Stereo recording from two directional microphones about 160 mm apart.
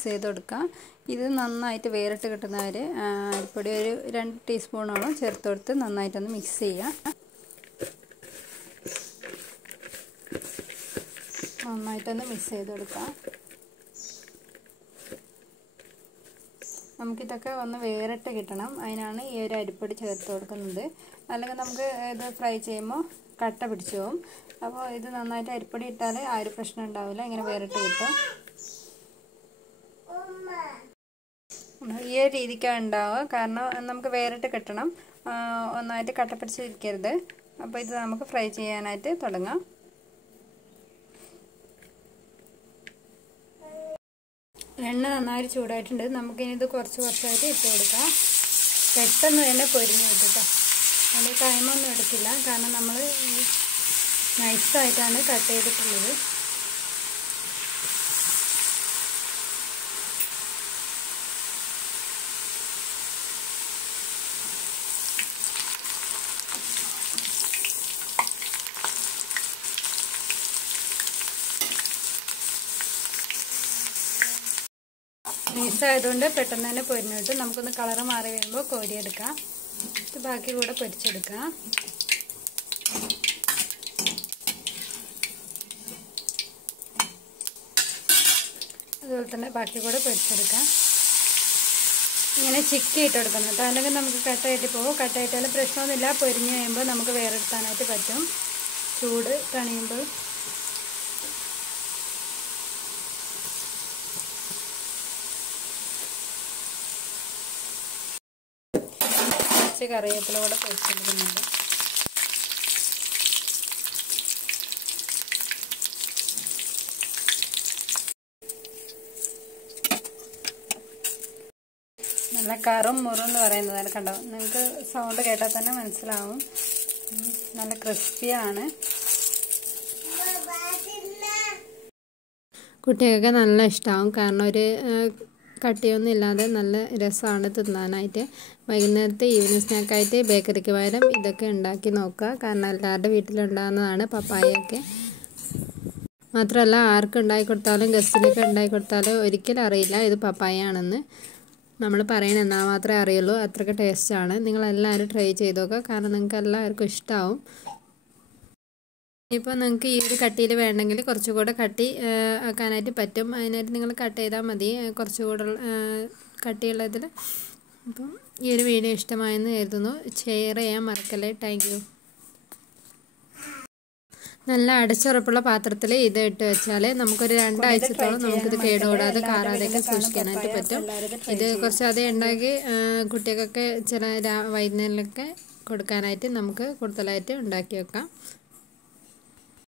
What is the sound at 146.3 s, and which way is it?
A woman's voice, 35° left (ahead or behind).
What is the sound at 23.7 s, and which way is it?
Speech, 5° right (ahead or behind).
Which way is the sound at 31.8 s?
Centre (ahead or behind).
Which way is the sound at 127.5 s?
5° left (ahead or behind).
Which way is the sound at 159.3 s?
25° left (ahead or behind).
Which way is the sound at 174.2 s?
30° left (ahead or behind).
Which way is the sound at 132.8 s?
40° left (ahead or behind).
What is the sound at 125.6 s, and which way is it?
Speech, 15° left (ahead or behind).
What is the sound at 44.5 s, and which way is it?
Speech, 5° left (ahead or behind).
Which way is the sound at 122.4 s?
5° left (ahead or behind).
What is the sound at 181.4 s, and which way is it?
Speech, 30° left (ahead or behind).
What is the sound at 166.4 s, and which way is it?
Speech, 30° left (ahead or behind).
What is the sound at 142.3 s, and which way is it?
Speech, 15° left (ahead or behind).